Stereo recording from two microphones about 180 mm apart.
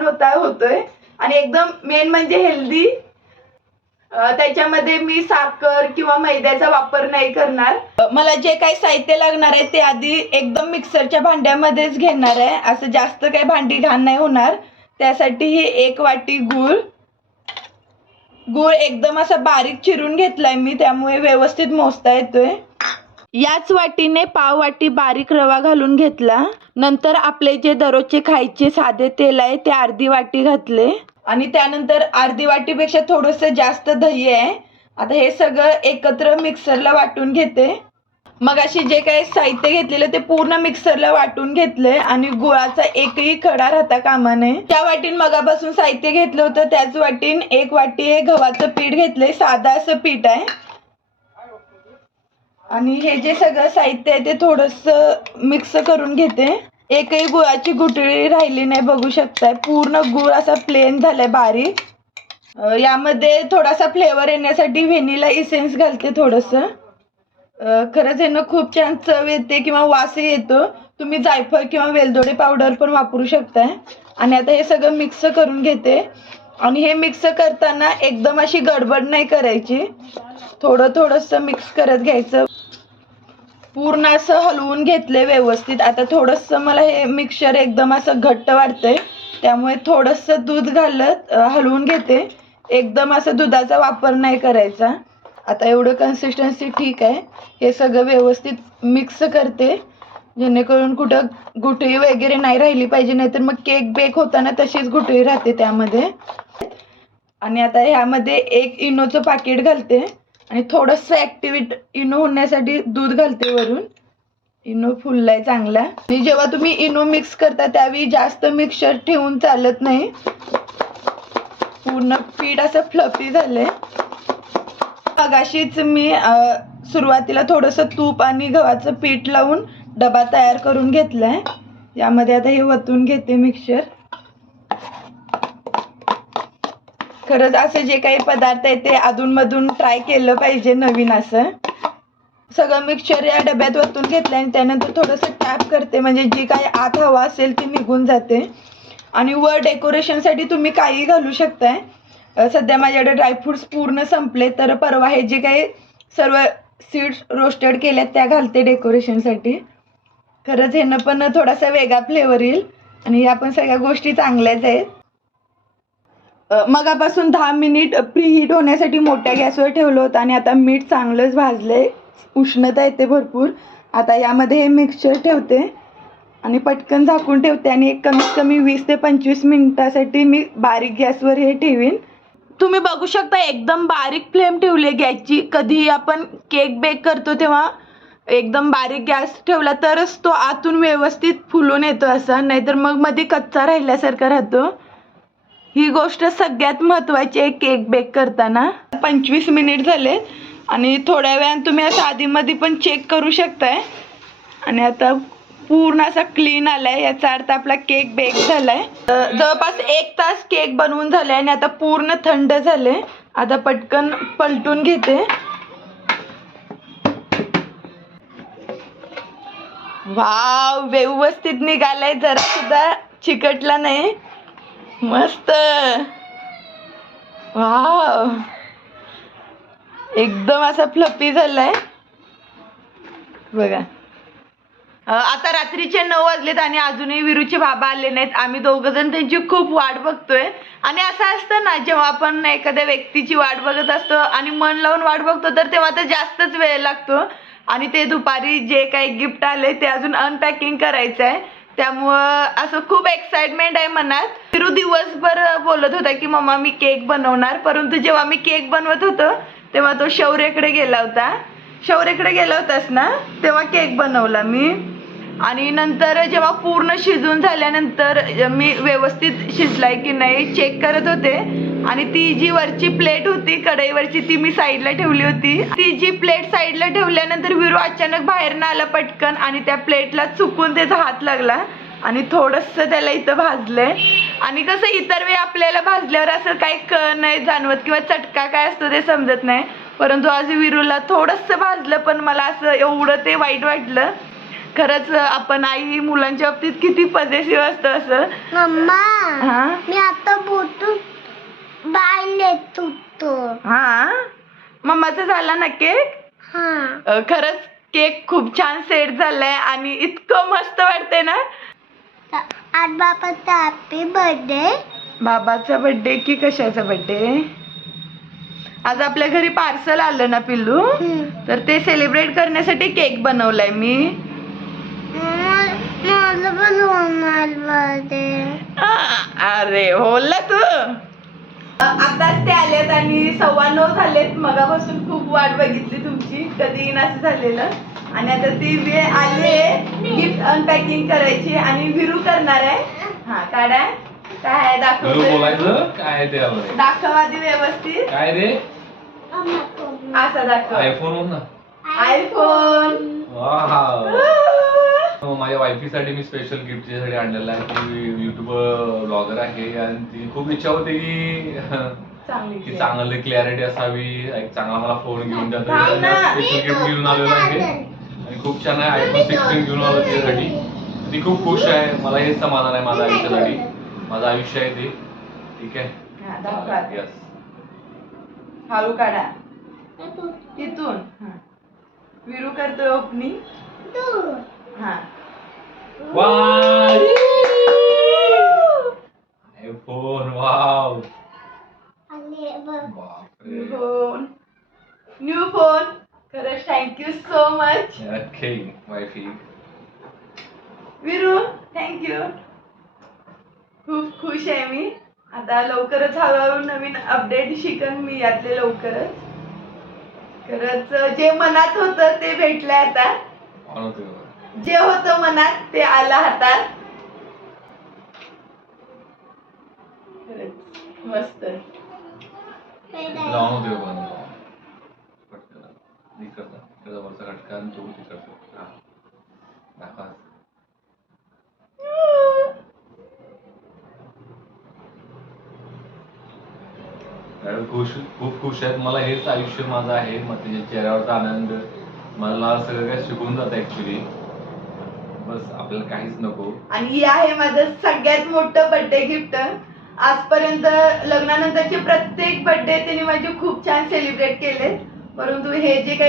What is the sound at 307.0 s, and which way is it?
A woman's voice, 5° left (ahead or behind).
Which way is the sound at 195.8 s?
Centre (ahead or behind).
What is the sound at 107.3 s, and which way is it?
Speech, 35° left (ahead or behind).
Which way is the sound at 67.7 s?
30° left (ahead or behind).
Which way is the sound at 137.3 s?
30° left (ahead or behind).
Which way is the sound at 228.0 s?
5° left (ahead or behind).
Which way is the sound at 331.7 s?
15° right (ahead or behind).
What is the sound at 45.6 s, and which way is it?
A woman's voice, 30° left (ahead or behind).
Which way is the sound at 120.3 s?
10° left (ahead or behind).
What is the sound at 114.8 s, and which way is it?
A woman's voice, 30° left (ahead or behind).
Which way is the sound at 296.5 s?
10° left (ahead or behind).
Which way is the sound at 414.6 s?
15° right (ahead or behind).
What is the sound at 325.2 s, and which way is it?
Speech, 20° left (ahead or behind).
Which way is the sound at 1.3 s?
15° right (ahead or behind).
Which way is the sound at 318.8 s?
5° left (ahead or behind).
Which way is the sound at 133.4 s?
35° left (ahead or behind).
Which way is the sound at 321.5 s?
5° left (ahead or behind).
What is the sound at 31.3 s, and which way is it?
A woman's voice, 35° left (ahead or behind).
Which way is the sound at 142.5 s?
25° left (ahead or behind).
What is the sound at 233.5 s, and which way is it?
A woman's voice, 5° left (ahead or behind).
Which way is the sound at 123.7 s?
15° left (ahead or behind).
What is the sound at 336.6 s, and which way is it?
A woman's voice, 15° right (ahead or behind).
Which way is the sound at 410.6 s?
15° right (ahead or behind).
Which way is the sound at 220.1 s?
5° left (ahead or behind).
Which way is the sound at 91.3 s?
30° left (ahead or behind).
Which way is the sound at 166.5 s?
15° left (ahead or behind).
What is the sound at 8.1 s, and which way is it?
A woman's voice, 30° left (ahead or behind).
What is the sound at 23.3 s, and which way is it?
A woman's voice, 45° right (ahead or behind).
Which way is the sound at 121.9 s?
30° left (ahead or behind).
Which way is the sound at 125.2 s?
35° left (ahead or behind).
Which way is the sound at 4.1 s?
15° right (ahead or behind).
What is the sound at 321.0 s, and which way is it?
Speech, 20° left (ahead or behind).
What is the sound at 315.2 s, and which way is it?
A woman's voice, 5° left (ahead or behind).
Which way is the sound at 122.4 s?
25° left (ahead or behind).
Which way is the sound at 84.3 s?
25° left (ahead or behind).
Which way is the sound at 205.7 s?
5° left (ahead or behind).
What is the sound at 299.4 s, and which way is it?
A man's voice, 5° left (ahead or behind).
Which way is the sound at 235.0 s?
5° left (ahead or behind).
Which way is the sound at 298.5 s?
25° left (ahead or behind).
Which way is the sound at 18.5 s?
30° left (ahead or behind).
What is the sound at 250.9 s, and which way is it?
A woman's voice, 5° left (ahead or behind).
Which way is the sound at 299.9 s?
25° left (ahead or behind).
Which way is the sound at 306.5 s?
20° left (ahead or behind).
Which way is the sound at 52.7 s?
40° left (ahead or behind).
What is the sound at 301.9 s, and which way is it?
Child singing, 30° left (ahead or behind).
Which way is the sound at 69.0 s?
30° left (ahead or behind).